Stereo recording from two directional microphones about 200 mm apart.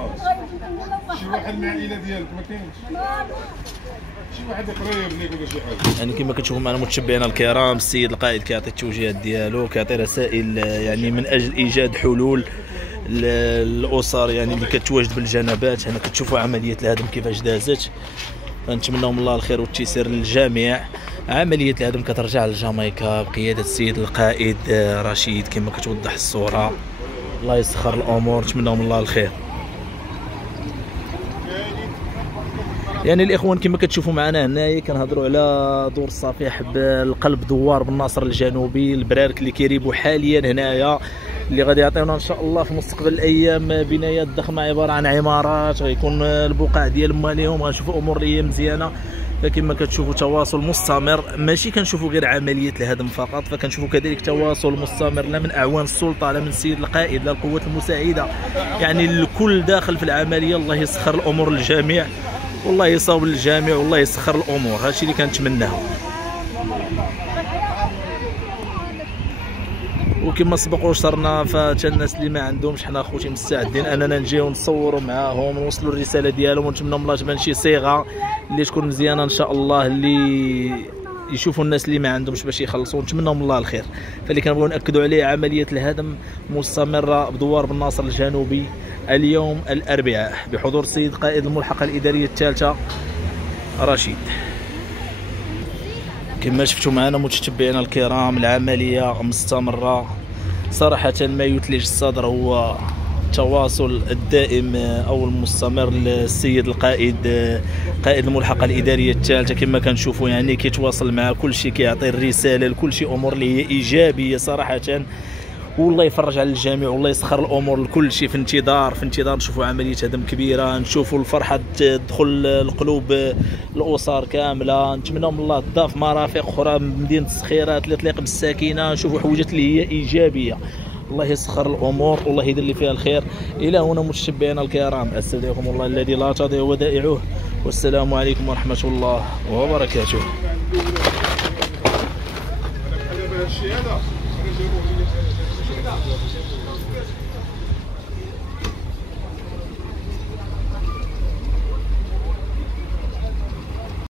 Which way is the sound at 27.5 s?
20° right (ahead or behind).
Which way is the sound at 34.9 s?
20° left (ahead or behind).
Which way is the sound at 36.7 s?
10° right (ahead or behind).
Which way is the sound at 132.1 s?
Centre (ahead or behind).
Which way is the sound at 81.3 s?
5° left (ahead or behind).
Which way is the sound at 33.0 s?
Centre (ahead or behind).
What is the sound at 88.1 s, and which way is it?
A man's voice, 15° right (ahead or behind).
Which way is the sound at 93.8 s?
10° right (ahead or behind).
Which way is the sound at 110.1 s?
Centre (ahead or behind).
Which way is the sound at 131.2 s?
15° right (ahead or behind).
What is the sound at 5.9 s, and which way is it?
Speech, 15° right (ahead or behind).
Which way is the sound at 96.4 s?
5° right (ahead or behind).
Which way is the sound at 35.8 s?
30° left (ahead or behind).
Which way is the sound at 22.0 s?
5° right (ahead or behind).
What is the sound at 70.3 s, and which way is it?
Speech, 5° right (ahead or behind).